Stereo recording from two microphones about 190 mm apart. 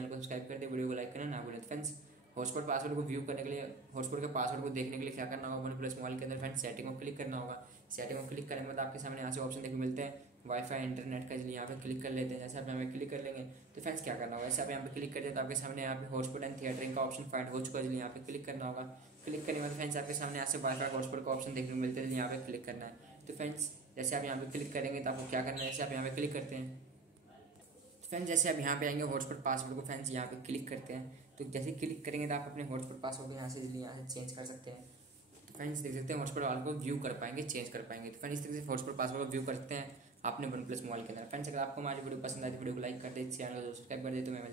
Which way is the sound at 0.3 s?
40° right (ahead or behind).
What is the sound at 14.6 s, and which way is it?
A man's voice, 45° right (ahead or behind).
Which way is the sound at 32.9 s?
20° right (ahead or behind).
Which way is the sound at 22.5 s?
45° right (ahead or behind).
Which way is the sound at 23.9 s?
45° right (ahead or behind).